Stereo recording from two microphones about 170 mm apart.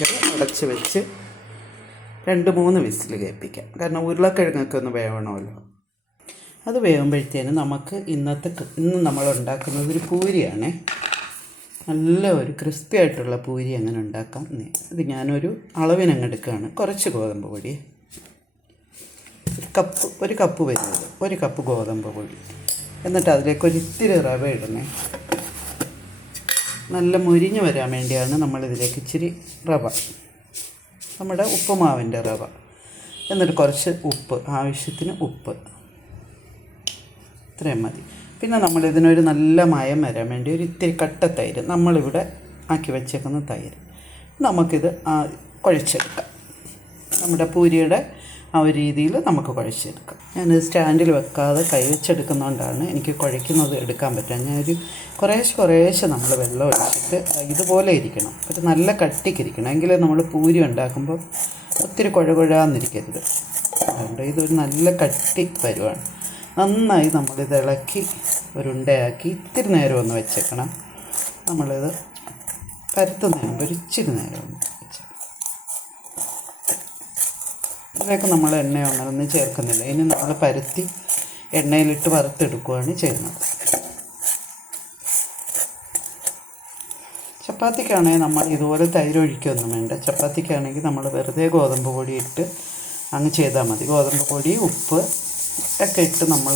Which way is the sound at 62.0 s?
5° left (ahead or behind).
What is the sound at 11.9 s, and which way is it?
Speech, centre (ahead or behind).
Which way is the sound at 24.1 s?
15° left (ahead or behind).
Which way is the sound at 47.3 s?
5° left (ahead or behind).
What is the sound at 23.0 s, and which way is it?
Speech, centre (ahead or behind).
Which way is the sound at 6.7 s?
15° left (ahead or behind).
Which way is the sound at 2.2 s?
15° left (ahead or behind).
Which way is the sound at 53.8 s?
5° left (ahead or behind).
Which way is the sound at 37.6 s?
10° left (ahead or behind).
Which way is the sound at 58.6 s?
5° left (ahead or behind).